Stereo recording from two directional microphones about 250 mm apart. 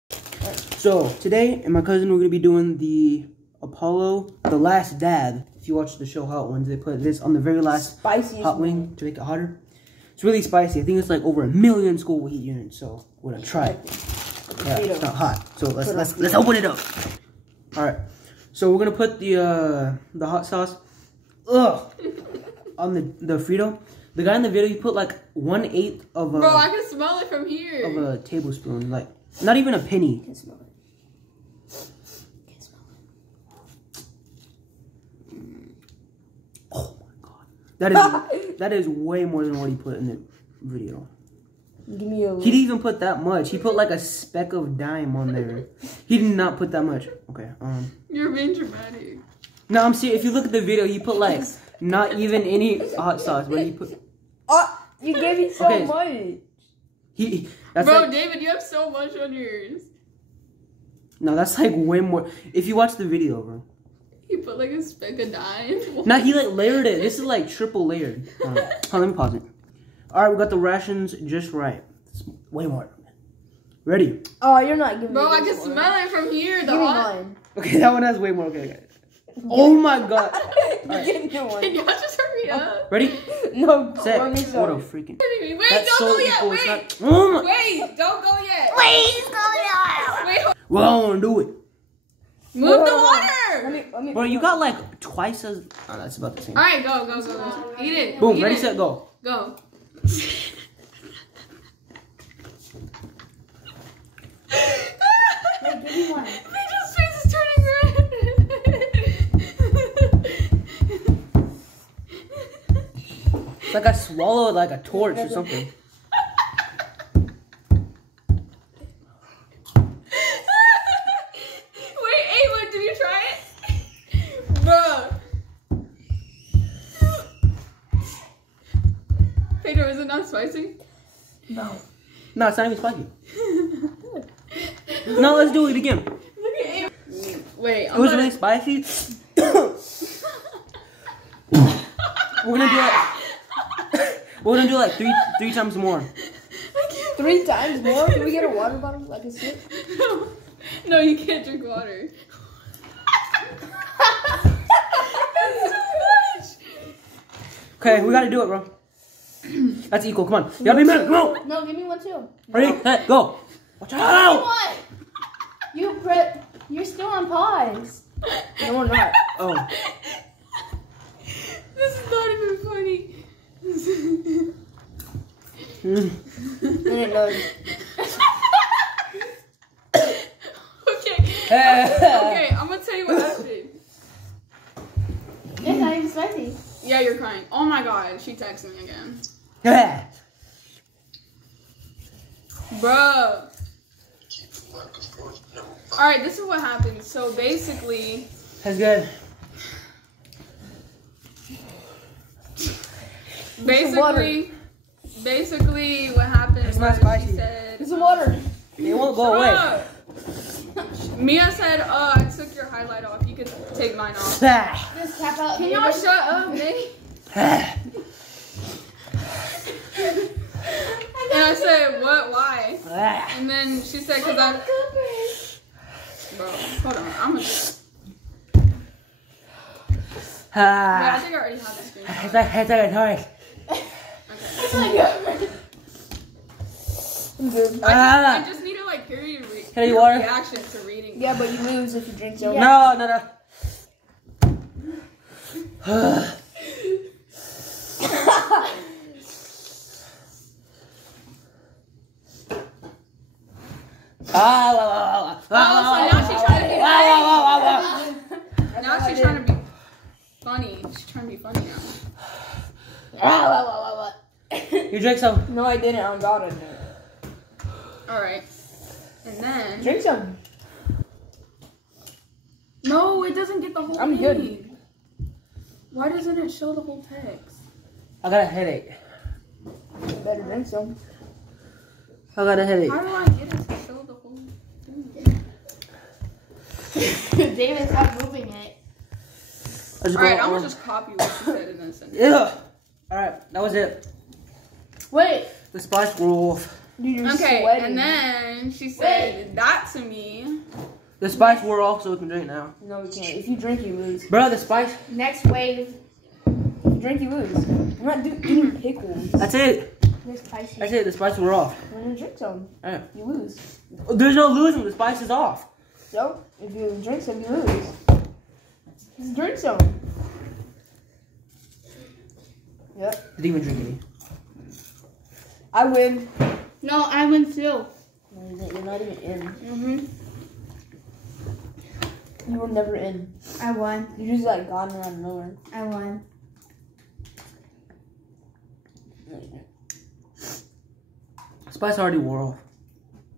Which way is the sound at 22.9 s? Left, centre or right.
Centre.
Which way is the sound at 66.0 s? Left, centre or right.
Centre.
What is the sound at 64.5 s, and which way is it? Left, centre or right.
Speech, right.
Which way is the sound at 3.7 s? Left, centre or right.
Centre.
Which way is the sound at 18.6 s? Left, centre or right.
Centre.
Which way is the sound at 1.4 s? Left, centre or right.
Centre.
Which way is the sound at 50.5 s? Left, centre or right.
Centre.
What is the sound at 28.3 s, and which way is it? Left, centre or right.
Speech, centre.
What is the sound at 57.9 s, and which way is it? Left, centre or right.
Speech, right.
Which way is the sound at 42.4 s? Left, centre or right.
Centre.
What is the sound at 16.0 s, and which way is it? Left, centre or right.
Speech, centre.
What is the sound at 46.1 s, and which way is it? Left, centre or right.
Speech, centre.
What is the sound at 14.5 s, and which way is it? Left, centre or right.
Speech, centre.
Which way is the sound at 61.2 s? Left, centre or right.
Centre.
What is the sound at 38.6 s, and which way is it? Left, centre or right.
Speech, centre.